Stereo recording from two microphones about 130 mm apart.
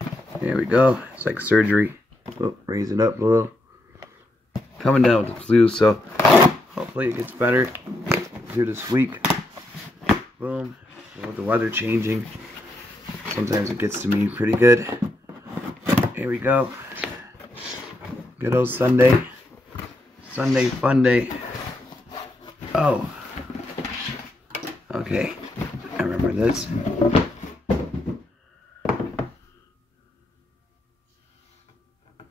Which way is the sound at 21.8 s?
35° left (ahead or behind).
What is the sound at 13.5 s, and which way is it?
Speech, 20° right (ahead or behind).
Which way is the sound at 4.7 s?
5° left (ahead or behind).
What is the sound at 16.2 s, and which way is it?
Speech, 15° right (ahead or behind).